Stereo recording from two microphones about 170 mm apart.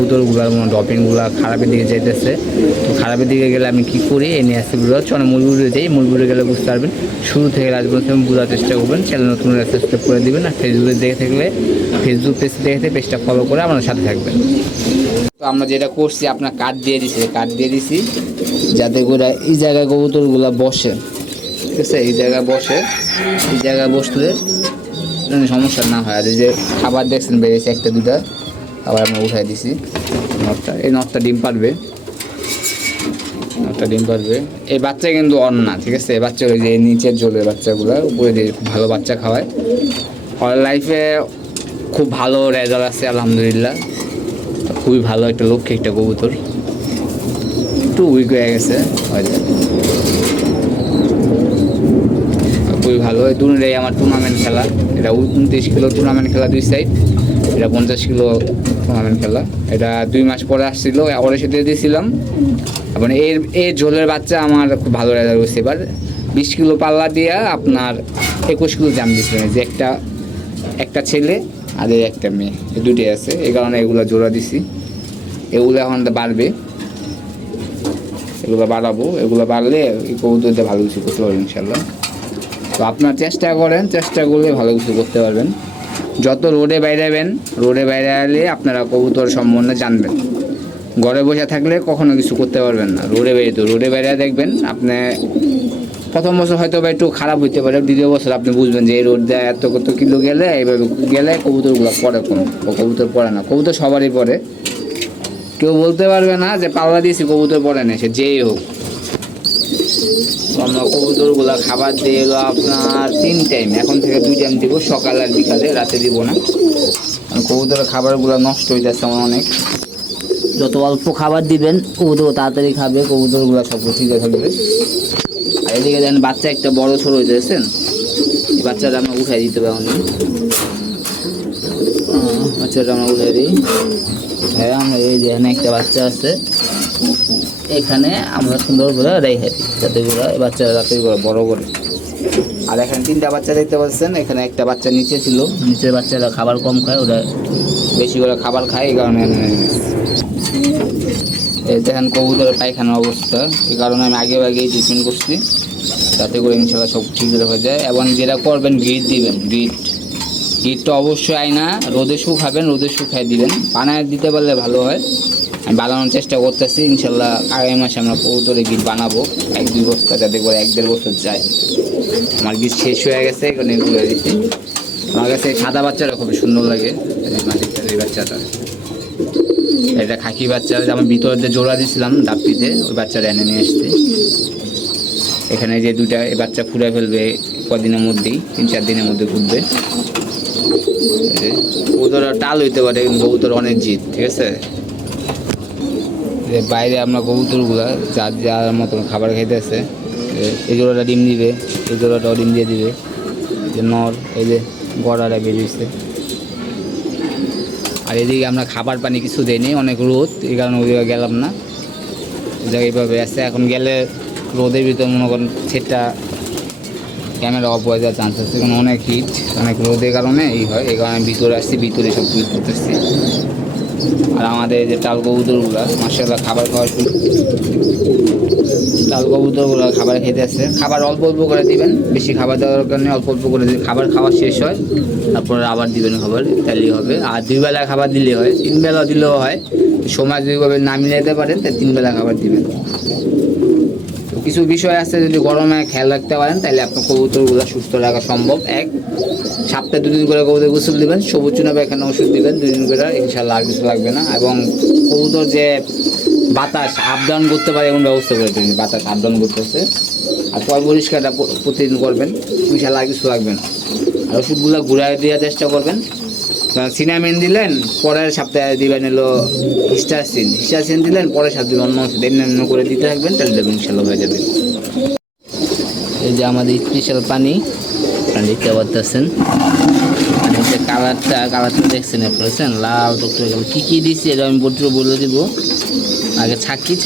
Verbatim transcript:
বোতলগুলোর ড্রপিংগুলো খারাপের দিকে যেতেছে। তো খারাপের দিকে গেলে আমি কী করি এ নিয়ে আসতে বুঝতে পারছি। অনেক মূল ভিডিও যাই, মূল ভিডিও গেলে বুঝতে পারবেন। শুরু থেকে লাস্ট পর্যন্ত আমি বোঝার চেষ্টা করবেন। চ্যানেল নতুন সাবস্ক্রাইব করে দেবেন, আর ফেসবুকে দেখে থাকলে ফেসবুক পেজ দেখে পেজটা ফলো করে আমাদের সাথে থাকবেন। তো আমরা যেটা করছি আপনার কাঠ দিয়ে দিছি, কাঠ দিয়ে দিছি যাতে করে এই জায়গায় কবুতরগুলো বসে, ঠিক আছে? এই জায়গায় বসে, এই জায়গায় বসলে সমস্যা না হয়। আর এই যে খাবার দেখছেন বেরিয়েছে একটা দুটা, আবার আমরা উঠাই দিছি নটটা। এই নটটা ডিম পারবে, নটটা ডিম পারবে। এই বাচ্চা কিন্তু অন না, ঠিক আছে? এই বাচ্চাগুলো যে নিচের জলের বাচ্চাগুলো উপরে দিয়ে খুব ভালো বাচ্চা খাওয়ায়। ওর লাইফে খুব ভালো রেজাল্ট আছে আলহামদুলিল্লাহ, খুবই ভালো একটা লক্ষ্যে একটা কবুতর। একটু উইক হয়ে গেছে হয়তো, খুবই ভালো। এই দুটাই আমার টুর্নামেন্ট খেলা। এটা উনত্রিশ কিলো টুর্নামেন্ট খেলা দুই সাইড, এটা পঞ্চাশ কিলো টুর্নামেন্ট খেলা। এটা দুই মাস পরে আসছিল, ওর সাথে দিয়েছিলাম। আপনার এর এই ঝোলের বাচ্চা আমার খুব ভালো রেজাল্ট হয়েছে। এবার বিশ কিলো পাল্লা দিয়া আপনার একুশ কিলো জাম দিচ্ছিলেন, যে একটা একটা ছেলে আর একটা মেয়ে, এই দুটোই আছে। এই কারণে এগুলো জোড়া দিছি। এগুলো এখন বাড়বে, এগুলো বাড়াবো। এগুলো বাড়লে এই কবুতরটা ভালো কিছু করতে পারবেন ইনশাল্লাহ। তো আপনার চেষ্টা করেন, চেষ্টা করলে ভালো কিছু করতে পারবেন। যত রোডে বাইরাবেন, রোডে বাইরে এলে আপনারা কবুতর সম্বন্ধে জানবেন। ঘরে বসে থাকলে কখনো কিছু করতে পারবেন না। রোডে বাইরে তো রোডে বাইরে দেখবেন আপনি প্রথম বছর হয়তো বা একটু খারাপ হইতে পারে, দ্বিতীয় বছর আপনি বুঝবেন যে এই রোড দেয় এত কত কিলো গেলে এইভাবে গেলে কবুতরগুলো পড়ে কোনো, কবুতর পড়ে না। কবুতর সবারই পড়ে, কেউ বলতে পারবে না যে পাল্লা দিয়েছি কবুতর পড়ে না, সে যেই হোক। আমরা কবুতরগুলো খাবার দিয়ে এলো আপনার তিন টাইম, এখন থেকে দুই টাইম দিব, সকাল আর বিকালে, রাতে দিব না। কবুতরের খাবারগুলো নষ্ট হয়ে যাচ্ছে আমার অনেক। যত অল্প খাবার দিবেন কবুতর তাড়াতাড়ি খাবে, কবুতরগুলো সব ঠিকই থাকবে। আর এদিকে দেখেন বাচ্চা একটা বড় ছোট হয়ে যাচ্ছেন, এই বাচ্চাটা আমরা উঠাই দিতে পারি। বাচ্চাটা আমরা উঠাই দিই। হ্যাঁ, আমরা এই যে এখানে একটা বাচ্চা আছে, এখানে আমরা সুন্দর করে রেখে দিই যাতে করে এই বাচ্চারা যাতে করে বড় করে। আর এখানে তিনটা বাচ্চা দেখতে পাচ্ছেন, এখানে একটা বাচ্চা নিচে ছিল, নিচের বাচ্চারা খাবার কম খায়, ওরা বেশি করে খাবার খায়, এই কারণে এই দেখেন কবুতরের পায়খানার অবস্থা। এই কারণে আমি আগে আগেই ট্রিটমেন্ট করছি যাতে করে ইনশাল্লাহ সব ঠিক হয়ে যায়। এবং যেটা করবেন গিট দিবেন, গিট গিটটা অবশ্যই আয়না রোদে শুকাবেন, রোদে শুকাই দিবেন। বানায় দিতে পারলে ভালো হয়, আমি বানানোর চেষ্টা করতেছি। ইনশাল্লাহ আগামী মাসে আমরা কবুতরের গিট বানাবো এক দুই বস্তা, যাতে করে এক দেড় বছর যায়। আমার গিট শেষ হয়ে গেছে, এখানে এগুলো দিচ্ছি। আমার কাছে এই সাদা বাচ্চাটা খুবই সুন্দর লাগে, এই বাচ্চাটা এটা খাকি বাচ্চা, আমি ভিতরে যে জোড়া দিয়েছিলাম ডাপ্পিতে, ওই বাচ্চাটা এনে নিয়ে আসছি। এখানে যে দুইটা এই বাচ্চা ফুটে ফেলবে কদিনের মধ্যেই, তিন চার দিনের মধ্যে ফুটবে। কবুতর টাল হইতে পারে, কিন্তু কবুতর অনেক জিত, ঠিক আছে? বাইরে আমরা কবুতরগুলা যার যার মতন খাবার খাইতেছে। এই জোড়াটা ডিম দিবে, এই জোড়াটাও ডিম দিয়ে দিবে। যে নর, এই যে গড়াটা বেরিয়েছে। আর এদিকে আমরা খাবার পানি কিছু দেয়নি, অনেক রোদ, এই কারণে ওইদিকে গেলাম না। জায়গায় এইভাবে আছে, এখন গেলে রোদের ভিতরে মনে করেন সেটা ক্যামেরা অফ হয়ে যাওয়ার চান্স আছে, কারণ অনেক হিট, অনেক রোদের কারণে এই হয়। এই কারণে ভিতরে আসছি, ভিতরে সব কিছু করতেছি। আর আমাদের যে টাল কবুতরগুলো মাশাআল্লাহ খাবার খাওয়া শুরু, টাল কবুতরগুলো খাবার খেতে আসছে। খাবার অল্প অল্প করে দিবেন, বেশি খাবার দেওয়ার দরকার নেই, অল্প অল্প করে দিবেন। খাবার খাওয়া শেষ হয় তারপরে আবার দিবেন খাবার, তাহলেই হবে। আর দুই বেলা খাবার দিলে হয়, তিন বেলা দিলেও হয়। সময় যদি না মিলাইতে পারেন তাহলে তিন বেলা খাবার দিবেন। তো কিছু বিষয় আছে, যদি গরমে খেয়াল রাখতে পারেন তাহলে আপনার কবুতরগুলো সুস্থ রাখা সম্ভব। এক, সপ্তাহে দুদিন করে কবুতর গোসল দিবেন, সবুজ চুনা পায়খানা ওষুধ দিবেন দুদিন করে, ইনশাল্লাহ আর কিছু লাগবে না। এবং কবুতর যে বাতাস আপ ডাউন করতে পারে এমন ব্যবস্থা করে দেবেন, বাতাস আপ ডাউন করতেছে। আর পয় পরিষ্কারটা প্রতিদিন করবেন, ইনশাল্লাহ আর কিছু লাগবে না। আর ওষুধগুলো ঘুরাই দেওয়ার চেষ্টা করবেন। সিনামেন দিলেন, পরের সপ্তাহে দিবেন এলো হিস্টাসিন, হিস্টাসিন দিলেন পরের সপ্তাহে অন্য ওষুধ এমনি এমনি করে দিতে থাকবেন, তাহলে দেবেন ইনশাল্লাহ হয়ে যাবে। এই যে আমাদের স্পেশাল পানি দেখতে পাচ্ছেন, যে কালারটা কালারটা দেখছেন আপনারা, লাল টকটকে কী কী দিচ্ছি এটা আমি বলতে বলে দিব। আগে ছাকি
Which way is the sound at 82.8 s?
25° left (ahead or behind).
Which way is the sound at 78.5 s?
5° left (ahead or behind).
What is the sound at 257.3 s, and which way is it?
Speech, 20° left (ahead or behind).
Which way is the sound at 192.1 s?
15° left (ahead or behind).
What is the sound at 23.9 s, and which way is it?
Speech, centre (ahead or behind).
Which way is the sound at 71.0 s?
10° left (ahead or behind).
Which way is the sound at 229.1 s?
Centre (ahead or behind).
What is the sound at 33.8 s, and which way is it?
Speech, centre (ahead or behind).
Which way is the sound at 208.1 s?
5° right (ahead or behind).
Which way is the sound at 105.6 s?
15° left (ahead or behind).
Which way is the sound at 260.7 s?
25° left (ahead or behind).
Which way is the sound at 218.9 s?
20° left (ahead or behind).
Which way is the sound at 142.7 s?
15° right (ahead or behind).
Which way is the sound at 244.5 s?
15° left (ahead or behind).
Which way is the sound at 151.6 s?
10° left (ahead or behind).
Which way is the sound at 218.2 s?
45° left (ahead or behind).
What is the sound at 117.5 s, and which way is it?
A man's voice, 10° left (ahead or behind).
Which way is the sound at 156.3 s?
10° left (ahead or behind).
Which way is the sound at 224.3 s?
Centre (ahead or behind).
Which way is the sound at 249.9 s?
25° left (ahead or behind).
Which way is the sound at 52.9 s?
Centre (ahead or behind).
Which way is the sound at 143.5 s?
15° right (ahead or behind).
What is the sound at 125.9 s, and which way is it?
Speech, 5° left (ahead or behind).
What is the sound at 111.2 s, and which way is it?
Speech, 5° right (ahead or behind).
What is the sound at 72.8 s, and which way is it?
Speech, 5° right (ahead or behind).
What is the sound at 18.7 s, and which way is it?
Speech, 25° left (ahead or behind).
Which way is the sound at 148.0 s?
15° left (ahead or behind).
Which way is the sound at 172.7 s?
15° left (ahead or behind).